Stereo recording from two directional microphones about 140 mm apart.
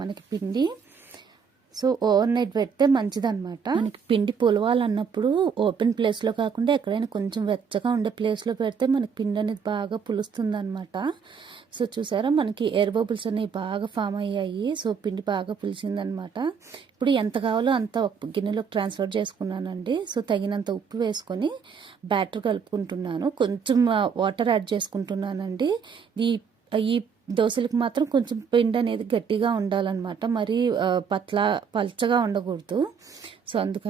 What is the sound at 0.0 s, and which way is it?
Speech, 30° right (ahead or behind).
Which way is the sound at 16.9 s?
35° right (ahead or behind).